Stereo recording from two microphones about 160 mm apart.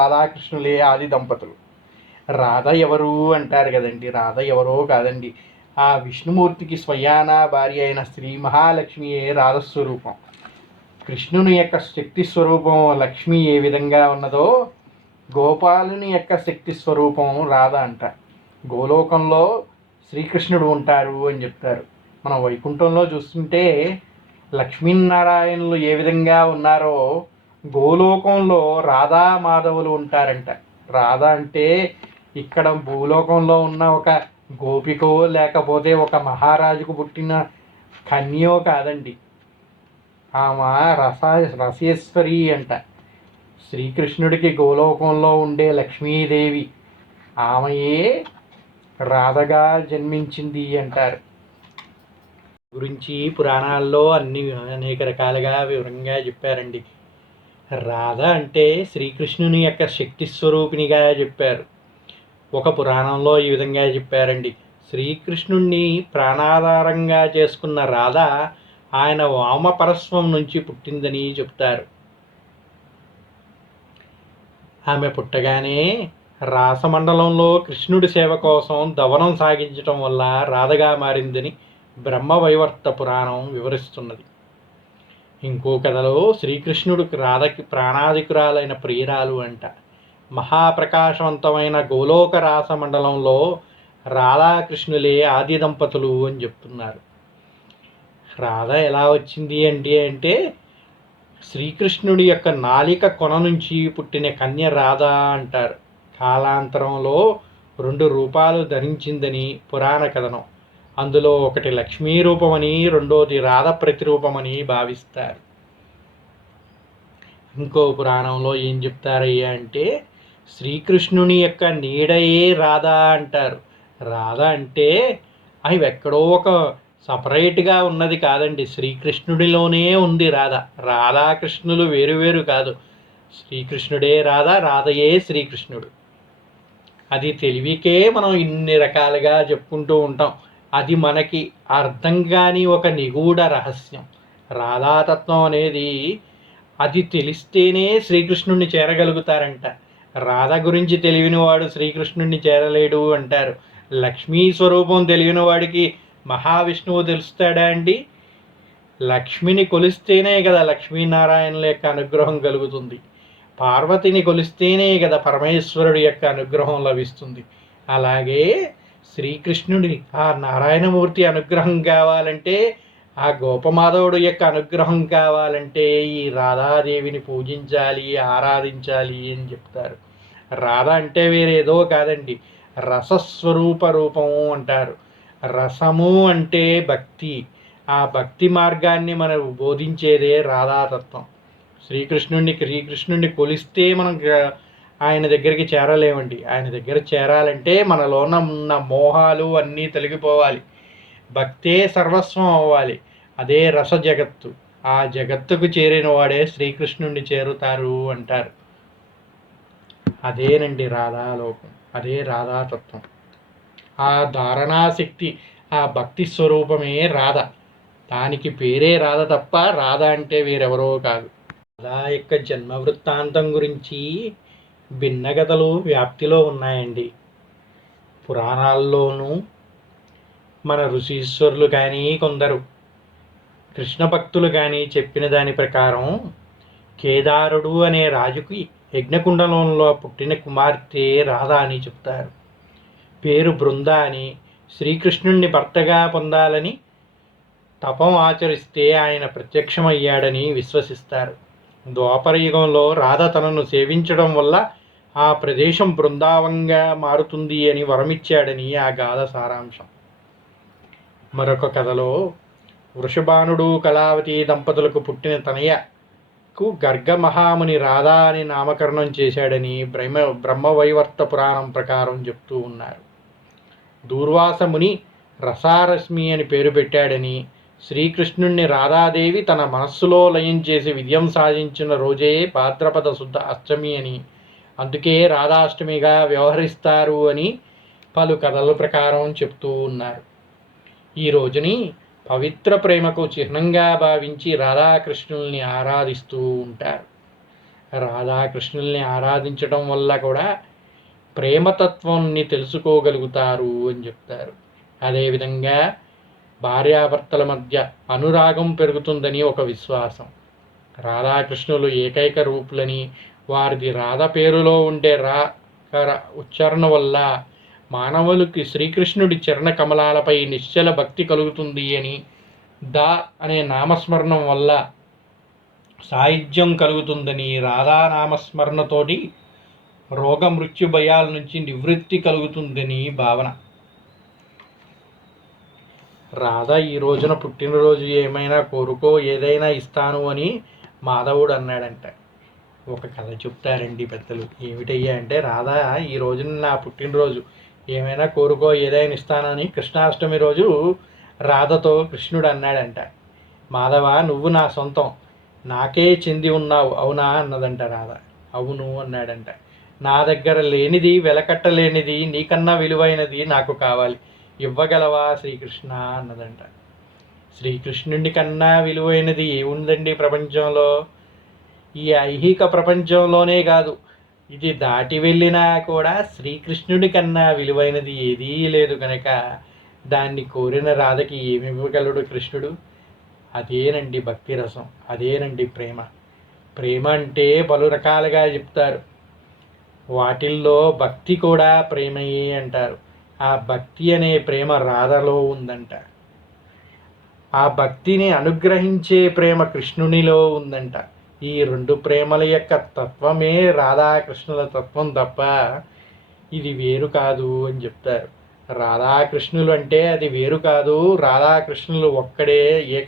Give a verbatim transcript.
రాధాకృష్ణులే ఆది దంపతులు. రాధ ఎవరు అంటారు కదండి, రాధ ఎవరో కాదండి, ఆ విష్ణుమూర్తికి స్వయానా భార్య అయిన శ్రీ మహాలక్ష్మియే రాధస్వరూపం. కృష్ణుని యొక్క శక్తి స్వరూపం లక్ష్మి ఏ విధంగా ఉన్నదో గోపాలుని యొక్క శక్తి స్వరూపం రాధ అంట. గోలోకంలో శ్రీకృష్ణుడు ఉంటారు అని చెప్తారు. మనం వైకుంఠంలో చూస్తుంటే లక్ష్మీనారాయణులు ఏ విధంగా ఉన్నారో గోలోకంలో రాధా మాధవులు ఉంటారంట. రాధ అంటే ఇక్కడ భూలోకంలో ఉన్న ఒక గోపికో లేకపోతే ఒక మహారాజుకు పుట్టిన కన్యో కాదండి, ఆమె రస రసేశ్వరి అంట. శ్రీకృష్ణుడికి గోలోకంలో ఉండే లక్ష్మీదేవి ఆమెయే రాధగా జన్మించింది అంటారు. గురించి పురాణాల్లో అన్ని అనేక రకాలుగా వివరంగా చెప్పారండి. రాధ అంటే శ్రీకృష్ణుని యొక్క శక్తి స్వరూపిణిగా చెప్పారు. ఒక పురాణంలో ఈ విధంగా చెప్పారండి, శ్రీకృష్ణుణ్ణి ప్రాణాధారంగా చేసుకున్న రాధ ఆయన వామపరస్వం నుంచి పుట్టిందని చెప్తారు. ఆమె పుట్టగానే రాసమండలంలో కృష్ణుడి సేవ కోసం దవనం సాగించటం వల్ల రాధగా మారిందని బ్రహ్మవైవర్త పురాణం వివరిస్తున్నది. ఇంకో కథలో శ్రీకృష్ణుడికి రాధకి ప్రాణాధికురాలైన ప్రియురాలు అంట. మహాప్రకాశవంతమైన గోలోక రాసమండలంలో రాధాకృష్ణులే ఆది దంపతులు అని చెప్తున్నారు. రాధ ఎలా వచ్చింది అంటే అంటే శ్రీకృష్ణుడి యొక్క నాలిక కొన నుంచి పుట్టిన కన్య రాధ అంటారు. కాలాంతరంలో రెండు రూపాలు ధరించిందని పురాణ కథనం. అందులో ఒకటి లక్ష్మీ రూపమని, రెండోది రాధ ప్రతిరూపమని భావిస్తారు. ఇంకో పురాణంలో ఏం చెప్తారయ్యా అంటే శ్రీకృష్ణుని యొక్క నీడయే రాధ అంటారు. రాధ అంటే అవి ఎక్కడో ఒక సపరేట్గా ఉన్నది కాదండి, శ్రీకృష్ణుడిలోనే ఉంది రాధ. రాధాకృష్ణులు వేరువేరు కాదు, శ్రీకృష్ణుడే రాధ, రాధయే శ్రీకృష్ణుడు. అది తెలివికే మనం ఇన్ని రకాలుగా చెప్పుకుంటూ ఉంటాం. అది మనకి అర్థం కాని ఒక నిగూఢ రహస్యం. రాధాతత్వం అనేది అది తెలిస్తేనే శ్రీకృష్ణుడిని చేరగలుగుతారంట. రాధ గురించి తెలియని వాడు శ్రీకృష్ణుడిని చేరలేడు అంటారు. లక్ష్మీ స్వరూపం తెలియని వాడికి మహావిష్ణువు తెలుస్తాడా అండి? లక్ష్మిని కొలిస్తేనే కదా లక్ష్మీనారాయణుల యొక్క అనుగ్రహం కలుగుతుంది. పార్వతిని కొలిస్తేనే కదా పరమేశ్వరుడి యొక్క అనుగ్రహం లభిస్తుంది. అలాగే శ్రీకృష్ణుడి ఆ నారాయణమూర్తి అనుగ్రహం కావాలంటే, ఆ గోపమాధవుడు యొక్క అనుగ్రహం కావాలంటే ఈ రాధాదేవిని పూజించాలి, ఆరాధించాలి అని చెప్తారు. రాధ అంటే వేరేదో కాదండి, రసస్వరూప రూపము అంటారు. రసము అంటే భక్తి, ఆ భక్తి మార్గాన్ని మనకు బోధించేదే రాధాతత్వం. శ్రీకృష్ణుడిని శ్రీకృష్ణుడిని కొలిస్తే మనం ఆయన దగ్గరికి చేరలేమండి. ఆయన దగ్గర చేరాలంటే మనలో ఉన్న మోహాలు అన్నీ తొలగిపోవాలి, భక్తే సర్వస్వం అవ్వాలి. అదే రస జగత్తు. ఆ జగత్తుకు చేరిన వాడే శ్రీకృష్ణుడిని చేరుతారు అంటారు. అదేనండి రాధాలోకం, అదే రాధాతత్వం. ఆ ధారణాశక్తి, ఆ భక్తి స్వరూపమే రాధ. దానికి పేరే రాధ తప్ప రాధ అంటే వేరెవరో కాదు. రాధా యొక్క జన్మ వృత్తాంతం గురించి భిన్నగతలు వ్యాప్తిలో ఉన్నాయండి. పురాణాల్లోనూ మన ఋషీశ్వరులు కానీ కొందరు కృష్ణ భక్తులు కానీ చెప్పిన దాని ప్రకారం కేదారుడు అనే రాజుకి యజ్ఞకుండలంలో పుట్టిన కుమార్తె రాధ అని చెప్తారు. పేరు బృంద అని. శ్రీకృష్ణుణ్ణి భర్తగా పొందాలని తపం ఆచరిస్తే ఆయన ప్రత్యక్షమయ్యాడని విశ్వసిస్తారు. ద్వాపర యుగంలో రాధ తనను సేవించడం వల్ల ఆ ప్రదేశం బృందావంగా మారుతుంది అని వరమిచ్చాడని ఆ గాథ సారాంశం. మరొక కథలో వృషభానుడు కళావతి దంపతులకు పుట్టిన తనయకు గర్గమహాముని రాధా అని నామకరణం చేశాడని బ్రహ్మ బ్రహ్మవైవర్త పురాణం ప్రకారం చెప్తూ ఉన్నారు. దూర్వాసముని రసారశ్మి అని పేరు పెట్టాడని, శ్రీకృష్ణుణ్ణి రాధాదేవి తన మనస్సులో లయం చేసి విజయం సాధించిన రోజే భాద్రపద శుద్ధ అష్టమి అని, అందుకే రాధాష్టమిగా వ్యవహరిస్తారు అని పలు కథల ప్రకారం చెప్తూ ఉన్నారు. ఈ రోజుని పవిత్ర ప్రేమకు చిహ్నంగా భావించి రాధాకృష్ణుల్ని ఆరాధిస్తూ ఉంటారు. రాధాకృష్ణుల్ని ఆరాధించడం వల్ల కూడా ప్రేమతత్వాన్ని తెలుసుకోగలుగుతారు అని చెప్తారు. అదేవిధంగా భార్యాభర్తల మధ్య అనురాగం పెరుగుతుందని ఒక విశ్వాసం. రాధాకృష్ణులు ఏకైక రూపులని, వారిది రాధ పేరులో ఉండే రా ఉచ్చారణ వల్ల మానవులకి శ్రీకృష్ణుడి చరణ కమలాలపై నిశ్చల భక్తి కలుగుతుంది అని, దా అనే నామస్మరణం వల్ల సాయుధ్యం కలుగుతుందని, రాధా నామస్మరణతోటి రోగ మృత్యు భయాల నుంచి నివృత్తి కలుగుతుందని భావన. రాధ ఈ రోజున పుట్టినరోజు ఏమైనా కోరుకో, ఏదైనా ఇస్తాను అని మాధవుడు అన్నాడంట. ఒక కథ చెప్తారండి పెద్దలు. ఏమిటయ్యా అంటే, రాధ ఈ రోజున నా పుట్టినరోజు, ఏమైనా కోరుకో, ఏదైనా ఇస్తానని కృష్ణాష్టమి రోజు రాధతో కృష్ణుడు అన్నాడంట. మాధవ, నువ్వు నా సొంతం, నాకే చెంది ఉన్నావు, అవునా అన్నదంట రాధ. అవును అన్నాడంట. నా దగ్గర లేనిది, వెలకట్టలేనిది, నీకన్నా విలువైనది నాకు కావాలి, ఇవ్వగలవా శ్రీకృష్ణ అన్నదంట. శ్రీకృష్ణుడి కన్నా విలువైనది ఏముందండి ప్రపంచంలో? ఈ ఐహిక ప్రపంచంలోనే కాదు, ఇది దాటి వెళ్ళినా కూడా శ్రీకృష్ణుడి కన్నా విలువైనది ఏదీ లేదు కనుక దాన్ని కోరిన రాధకి ఏమి ఇవ్వగలడు కృష్ణుడు? అదేనండి భక్తి రసం, అదేనండి ప్రేమ. ప్రేమ అంటే పలు రకాలుగా చెప్తారు. వాటిల్లో భక్తి కూడా ప్రేమయే అంటారు. ఆ భక్తి అనే ప్రేమ రాధలో ఉందంట. ఆ భక్తిని అనుగ్రహించే ప్రేమ కృష్ణునిలో ఉందంట. ఈ రెండు ప్రేమల యొక్క తత్వమే రాధాకృష్ణుల తత్వం తప్ప ఇది వేరు కాదు అని చెప్తారు. రాధాకృష్ణులు అంటే అది వేరు కాదు, రాధాకృష్ణులు ఒక్కడే, ఏ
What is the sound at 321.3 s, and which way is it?
Speech, 35° left (ahead or behind).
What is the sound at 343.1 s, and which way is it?
Speech, 40° left (ahead or behind).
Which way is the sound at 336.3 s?
35° left (ahead or behind).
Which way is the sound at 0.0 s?
30° left (ahead or behind).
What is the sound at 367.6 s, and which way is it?
Speech, 35° left (ahead or behind).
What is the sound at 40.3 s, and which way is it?
Speech, 30° left (ahead or behind).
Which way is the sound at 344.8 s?
35° left (ahead or behind).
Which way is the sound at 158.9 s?
35° left (ahead or behind).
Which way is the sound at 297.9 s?
35° left (ahead or behind).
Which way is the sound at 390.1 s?
30° left (ahead or behind).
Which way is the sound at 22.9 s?
30° left (ahead or behind).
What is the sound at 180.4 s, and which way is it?
Speech, 35° left (ahead or behind).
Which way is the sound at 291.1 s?
40° left (ahead or behind).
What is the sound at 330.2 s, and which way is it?
Speech, 40° left (ahead or behind).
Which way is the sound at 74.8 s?
30° left (ahead or behind).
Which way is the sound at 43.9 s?
30° left (ahead or behind).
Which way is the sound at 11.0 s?
30° left (ahead or behind).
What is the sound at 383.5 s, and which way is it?
Speech, 35° left (ahead or behind).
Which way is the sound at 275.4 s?
30° left (ahead or behind).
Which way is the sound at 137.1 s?
35° left (ahead or behind).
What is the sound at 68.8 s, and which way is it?
Speech, 35° left (ahead or behind).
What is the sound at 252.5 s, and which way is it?
Speech, 30° left (ahead or behind).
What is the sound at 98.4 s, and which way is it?
Speech, 35° left (ahead or behind).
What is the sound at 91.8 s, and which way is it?
Speech, 30° left (ahead or behind).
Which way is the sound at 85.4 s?
30° left (ahead or behind).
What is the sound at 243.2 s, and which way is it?
Speech, 30° left (ahead or behind).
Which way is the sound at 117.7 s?
30° left (ahead or behind).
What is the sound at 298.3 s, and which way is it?
Speech, 35° left (ahead or behind).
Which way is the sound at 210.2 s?
35° left (ahead or behind).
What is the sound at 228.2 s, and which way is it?
Speech, 35° left (ahead or behind).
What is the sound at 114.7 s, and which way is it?
Speech, 40° left (ahead or behind).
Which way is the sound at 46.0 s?
30° left (ahead or behind).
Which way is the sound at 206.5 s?
40° left (ahead or behind).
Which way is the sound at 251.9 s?
30° left (ahead or behind).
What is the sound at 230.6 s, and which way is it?
Speech, 30° left (ahead or behind).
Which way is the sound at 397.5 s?
35° left (ahead or behind).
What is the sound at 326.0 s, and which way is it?
Speech, 40° left (ahead or behind).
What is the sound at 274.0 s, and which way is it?
Speech, 30° left (ahead or behind).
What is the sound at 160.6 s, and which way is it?
Speech, 35° left (ahead or behind).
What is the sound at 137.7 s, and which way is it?
Speech, 35° left (ahead or behind).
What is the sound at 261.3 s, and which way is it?
Speech, 30° left (ahead or behind).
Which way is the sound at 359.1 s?
35° left (ahead or behind).